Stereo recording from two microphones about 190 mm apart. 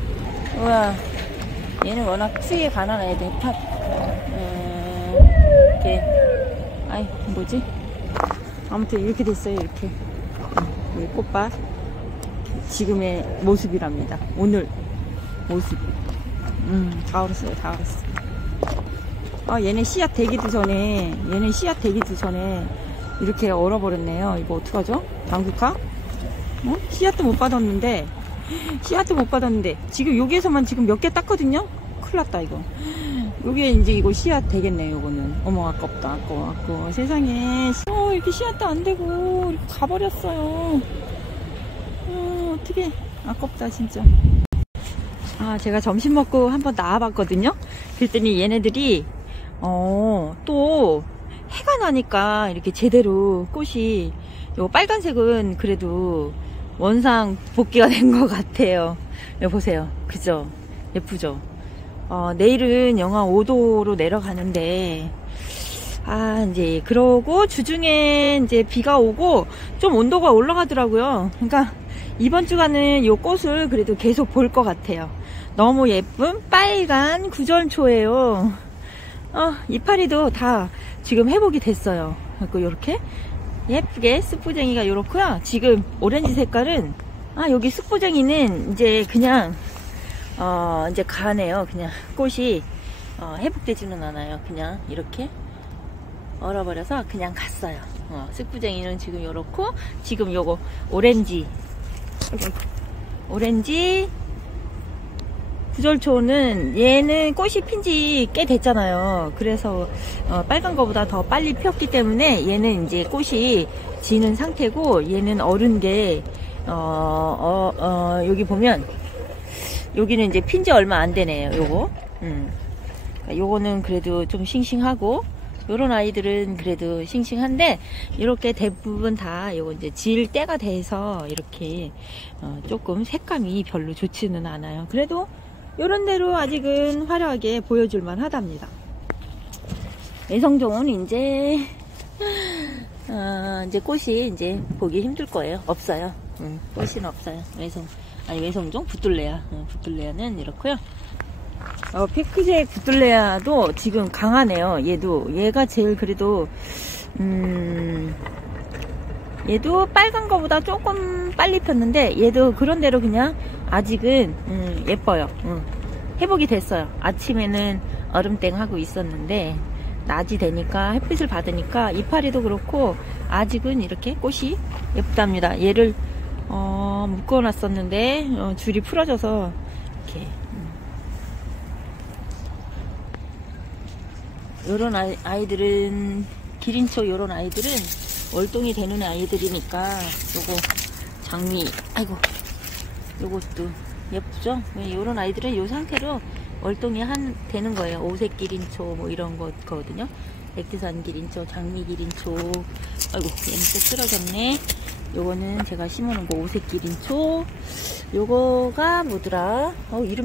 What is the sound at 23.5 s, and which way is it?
Speech, 15° left (ahead or behind).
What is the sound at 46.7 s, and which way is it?
Speech, 5° left (ahead or behind).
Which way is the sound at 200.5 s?
15° left (ahead or behind).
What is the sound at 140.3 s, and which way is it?
Speech, 10° left (ahead or behind).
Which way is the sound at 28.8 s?
5° left (ahead or behind).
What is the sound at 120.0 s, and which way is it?
A man's voice, centre (ahead or behind).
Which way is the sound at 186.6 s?
10° left (ahead or behind).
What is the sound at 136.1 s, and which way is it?
Speech, centre (ahead or behind).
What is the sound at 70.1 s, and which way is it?
Speech, 5° left (ahead or behind).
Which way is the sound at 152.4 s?
15° right (ahead or behind).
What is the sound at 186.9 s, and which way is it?
Speech, 15° left (ahead or behind).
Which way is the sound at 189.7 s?
15° left (ahead or behind).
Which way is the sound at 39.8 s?
15° left (ahead or behind).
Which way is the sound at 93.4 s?
Centre (ahead or behind).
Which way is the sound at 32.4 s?
15° left (ahead or behind).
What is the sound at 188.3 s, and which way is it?
Speech, 30° left (ahead or behind).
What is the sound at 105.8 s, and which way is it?
Speech, 5° left (ahead or behind).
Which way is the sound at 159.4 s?
10° right (ahead or behind).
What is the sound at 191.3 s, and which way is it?
Speech, 20° left (ahead or behind).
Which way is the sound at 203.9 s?
40° left (ahead or behind).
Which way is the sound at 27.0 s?
5° left (ahead or behind).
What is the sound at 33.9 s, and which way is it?
Speech, 15° left (ahead or behind).